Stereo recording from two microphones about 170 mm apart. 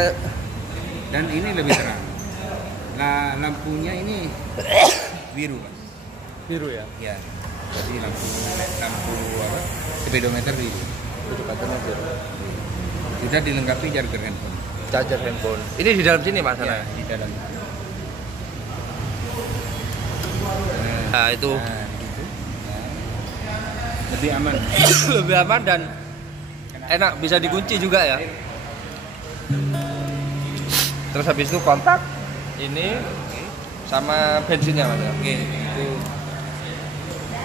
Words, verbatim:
Dan ini lebih terang. Nah, lampunya ini biru, Mas. Biru ya? Iya. Jadi lampu lampu apa? Speedometer biru. Speedometernya biru. Sudah dilengkapi charger handphone. Charger handphone. Ini di dalam sini, Mas? Ya, di dalam. Nah, nah itu. Nah, gitu. Nah, lebih aman. Lebih aman dan enak, bisa dikunci juga ya. Terus habis itu kontak ini sama bensinnya, Mas. Oke, itu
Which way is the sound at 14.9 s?
15° right (ahead or behind).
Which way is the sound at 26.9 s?
20° right (ahead or behind).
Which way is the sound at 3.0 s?
70° right (ahead or behind).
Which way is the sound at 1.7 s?
5° right (ahead or behind).